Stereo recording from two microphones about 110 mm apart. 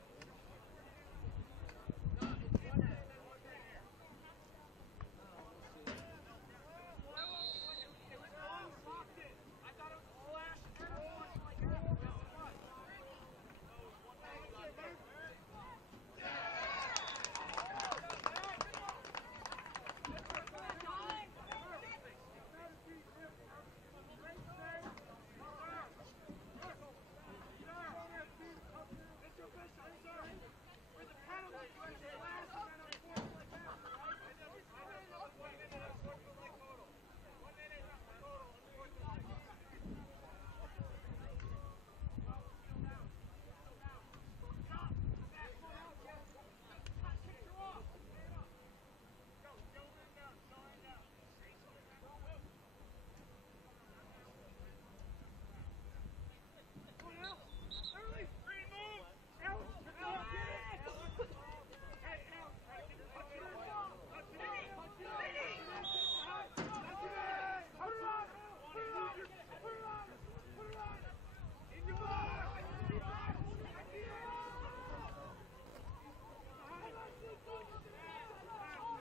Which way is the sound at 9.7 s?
20° left (ahead or behind).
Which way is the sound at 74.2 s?
15° left (ahead or behind).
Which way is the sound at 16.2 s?
30° left (ahead or behind).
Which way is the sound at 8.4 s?
25° right (ahead or behind).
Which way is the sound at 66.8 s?
Centre (ahead or behind).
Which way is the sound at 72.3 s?
5° right (ahead or behind).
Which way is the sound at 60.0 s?
10° right (ahead or behind).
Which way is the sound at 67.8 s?
20° left (ahead or behind).